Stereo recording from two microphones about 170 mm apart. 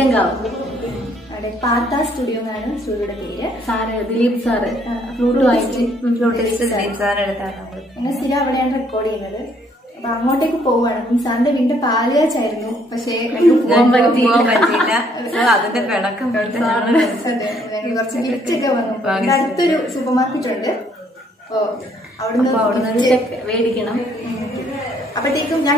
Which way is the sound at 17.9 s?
20° left (ahead or behind).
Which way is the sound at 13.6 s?
Centre (ahead or behind).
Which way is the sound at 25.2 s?
20° left (ahead or behind).